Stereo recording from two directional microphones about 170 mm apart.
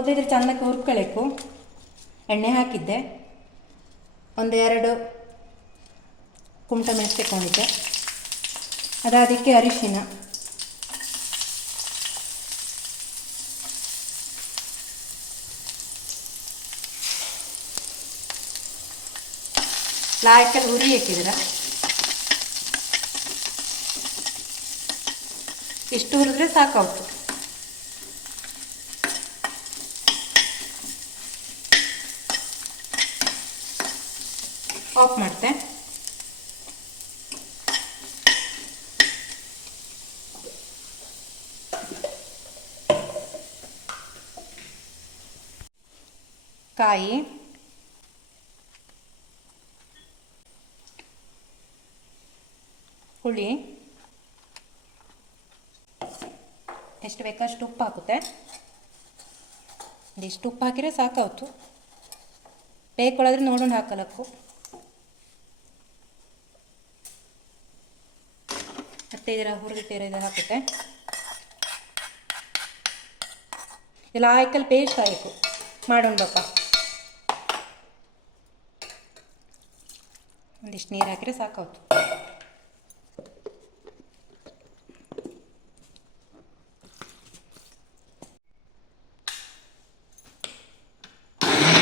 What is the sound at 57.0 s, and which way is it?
Speech, 50° right (ahead or behind).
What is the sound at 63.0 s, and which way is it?
A woman's voice, 70° right (ahead or behind).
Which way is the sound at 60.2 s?
65° right (ahead or behind).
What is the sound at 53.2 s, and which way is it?
A woman's voice, 60° right (ahead or behind).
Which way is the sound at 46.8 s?
70° right (ahead or behind).